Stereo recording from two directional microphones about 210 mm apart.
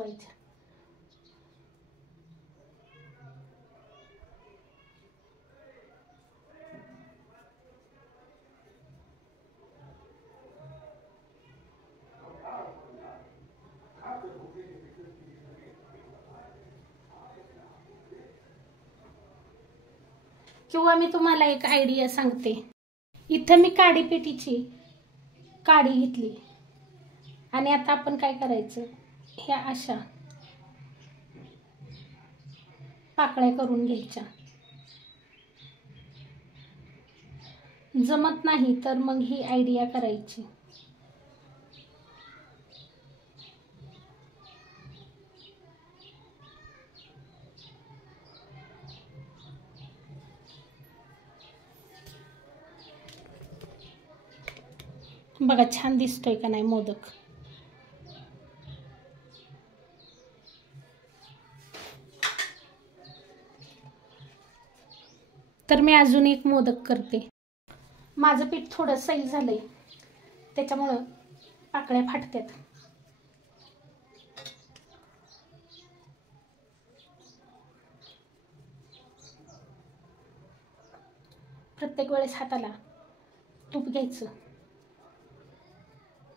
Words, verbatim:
किंवा मी तुम्हाला एक आयडिया सांगते. इथं मी काडी पेटीची काडी घेतली आणि आता आपण काय करायचं, ह्या अशा पाकळ्या करून घ्यायच्या. जमत नाही तर मग ही आयडिया करायची. बघा छान दिसतोय का नाही मोदक. तर मी अजून एक मोदक करते. माझं पीठ थोडं सैल झालंय त्याच्यामुळं पाकळ्या फाटतात. प्रत्येक वेळेस हाताला तूप घ्यायचं.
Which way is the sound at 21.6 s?
50° right (ahead or behind).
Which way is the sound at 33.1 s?
20° right (ahead or behind).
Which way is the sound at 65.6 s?
40° right (ahead or behind).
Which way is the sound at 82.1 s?
10° right (ahead or behind).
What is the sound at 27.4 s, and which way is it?
A woman's voice, 20° right (ahead or behind).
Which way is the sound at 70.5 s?
10° right (ahead or behind).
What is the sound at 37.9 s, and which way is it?
A woman's voice, 20° right (ahead or behind).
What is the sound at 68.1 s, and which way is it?
A woman's voice, 15° right (ahead or behind).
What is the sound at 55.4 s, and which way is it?
A woman's voice, 35° right (ahead or behind).